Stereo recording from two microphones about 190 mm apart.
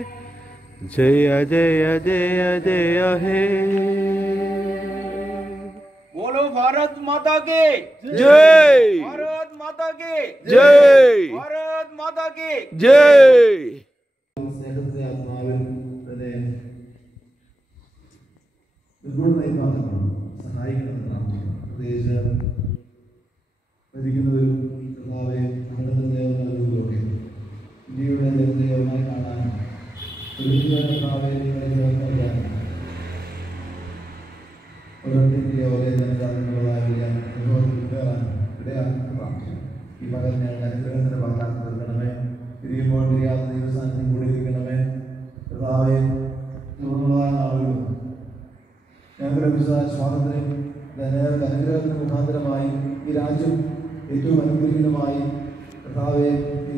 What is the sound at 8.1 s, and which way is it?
A man's voice, 5° left (ahead or behind).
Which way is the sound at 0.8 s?
10° left (ahead or behind).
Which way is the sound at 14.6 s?
60° left (ahead or behind).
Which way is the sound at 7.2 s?
15° right (ahead or behind).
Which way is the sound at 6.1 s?
30° right (ahead or behind).